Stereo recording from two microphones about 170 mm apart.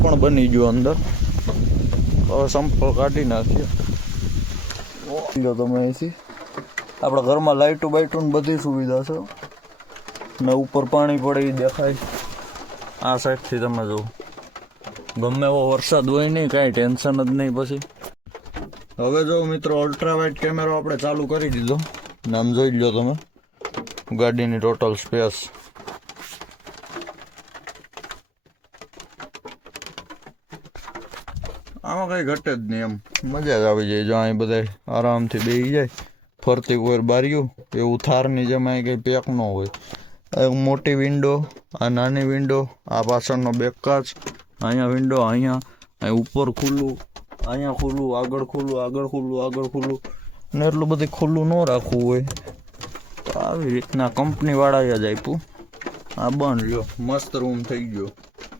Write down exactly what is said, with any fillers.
પણ બની ગયો અંદર. હવે સંપલ કાઢી નાખીએ. જો તમે અહીંથી આપણા ઘરમાં લાઇટો બાઇટો બધી સુવિધા છે ને ઉપર પાણી પડે એ દેખાય. આ સાઈડથી તમે જુઓ, ગમે એવો વરસાદ હોય નહીં, કાંઈ ટેન્શન જ નહીં. પછી હવે જો મિત્રો અલ્ટ્રાવાઇડ કેમેરો આપણે ચાલુ કરી દીધો. નામ જોઈ લો તમે, ગાડીની ટોટલ સ્પેસ. આમાં કઈ ઘટે જ નહીં, એમ મજા જ આવી જાય. જો અહીં બધા આરામથી બેસી જાય, ફરતી કોઈ બારીઓ એવું થારની જેમ અહીં કંઈ પેક ન હોય. એક મોટી વિન્ડો, આ નાની વિન્ડો, આ પાછળનો બેક કાચ, અહીંયા વિન્ડો, અહીંયા અહીં ઉપર ખુલ્લું, અહીંયા ખુલ્લું, આગળ ખુલ્લું, આગળ ખુલ્લું, આગળ ખુલ્લું. ને એટલું બધું ખુલ્લું ન રાખવું હોય તો આવી રીતના કંપનીવાળાએ જ આપ્યું. આ બંધ લ્યો, મસ્ત રૂમ થઈ ગયો.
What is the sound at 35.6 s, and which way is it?
Speech, 10° left (ahead or behind).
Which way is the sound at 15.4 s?
45° right (ahead or behind).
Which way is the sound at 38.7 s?
35° left (ahead or behind).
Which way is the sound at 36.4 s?
35° left (ahead or behind).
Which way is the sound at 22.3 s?
25° left (ahead or behind).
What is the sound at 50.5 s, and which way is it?
Speech, 20° left (ahead or behind).